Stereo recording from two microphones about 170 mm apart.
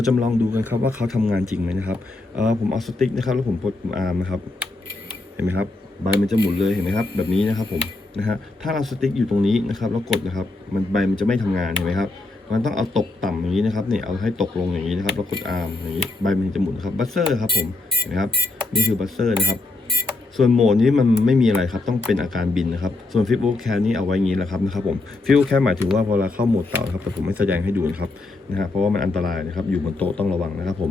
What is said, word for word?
จำลองดูกันครับว่าเขาทำงานจริงไหมนะครับเออผมเอาสติ๊กนะครับแล้วผมกดปุ่มอาร์มนะครับเห็นไหมครับใบมันจะหมุนเลยเห็นไหมครับแบบนี้นะครับผมนะฮะถ้าเราสติ๊กอยู่ตรงนี้นะครับแล้วกดนะครับมันใบมันจะไม่ทำงานเห็นไหมครับมันต้องเอาตกต่ำอย่างนี้นะครับเนี่ยเอาให้ตกลงอย่างนี้นะครับแล้วกดอาร์มอย่างนี้ใบมันจะหมุนครับบัสเซอร์ครับผมเห็นไหมครับนี่คือบัสเซอร์นะครับส่วนโหมดนี้มันไม่มีอะไรครับต้องเป็นอาการบินนะครับส่วนฟิปโอแคร์นี่เอาไว้อย่างนี้แหละครับนะครับผมฟิปโอแคร์หมายถึงว่าพอเราเข้าโหมดเต่าครับแต่ผมไม่แสดงให้ดูนะครับนะฮะเพราะว่ามันอันตรายนะครับอยู่บนโต๊ะต้องระวังนะครับผม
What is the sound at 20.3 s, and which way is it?
Speech, centre (ahead or behind).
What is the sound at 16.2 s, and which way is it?
Speech, centre (ahead or behind).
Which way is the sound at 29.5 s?
10° left (ahead or behind).